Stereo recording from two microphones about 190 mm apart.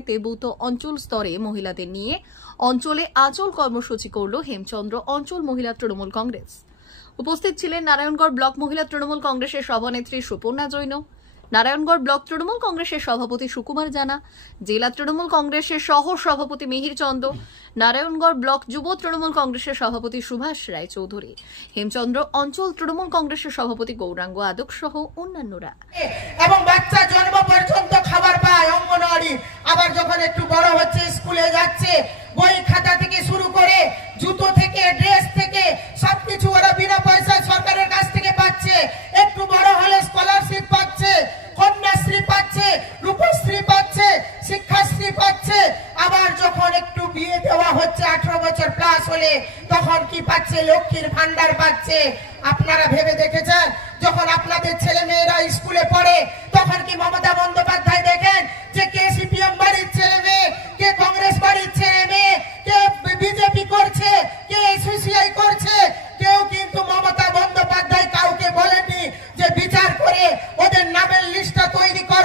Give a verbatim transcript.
তেবুত অঞ্চল স্তরে মহিলাদের নিয়ে অঞ্চলে আঁচল কর্মসূচি করল হেমচন্দ্র অঞ্চল মহিলা তৃণমূল কংগ্রেস। উপস্থিত ছিলেন নারায়ণগড় ব্লক মহিলা তৃণমূল কংগ্রেসের সভানেত্রী সুপর্ণা জৈন, নারায়ণগড় ব্লক তৃণমূল কংগ্রেসের সভাপতি সুকুমার জানা, জেলা তৃণমূল কংগ্রেসের সহ সভাপতি মিহির চন্দ্র, নারায়ণগড় ব্লক যুব তৃণমূল কংগ্রেসের সভাপতি সুভাষ রায় চৌধুরী, হেমচন্দ্র অঞ্চল তৃণমূল কংগ্রেসের সভাপতি গৌরাঙ্গ আদক সহ অন্যান্যরা। এবং বাচ্চা জন্ম পর্যন্ত খাবার পায় অঙ্গনওয়াড়ি, আবার যখন একটু বড় হচ্ছে স্কুলে যাচ্ছে বই খাতা থেকে শুরু করে জুতো থেকে ড্রেস থেকে সবকিছু ওরা বিনা পয়সায় সরকারের কাছ থেকে পাচ্ছে। একটু বড় হলে স্কলারশিপ পাচ্ছে, কন্যাশ্রী পাচ্ছে, রূপশ্রী পাচ্ছে, শিক্ষাশ্রী পাচ্ছে। আবার যখন একটু বিয়ে দেওয়া হচ্ছে আঠারো বছর প্লাস হলে তখন কি পাচ্ছে? লক্ষ্মীর ভান্ডার পাচ্ছে। আপনারা ভেবে দেখেছেন যখন আপনাদের ছেলে মেয়েরা স্কুলে পড়ে তখন কি মমতা বন্দ্যোপাধ্যায় দেখেন যে কে সিপিএম বাড়ির ছেলে মেয়ে, কে কংগ্রেস বাড়ির ছেলে মেয়ে, কে বিজেপি করছে, কে এসইসিআই করছে? কেউ কিন্তু মমতা বন্দ্যোপাধ্যায় কাউকে বলেনি যে বিচার করে ওদের নামের লিস্টটা তৈরি কর।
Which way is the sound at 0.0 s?
20° left (ahead or behind).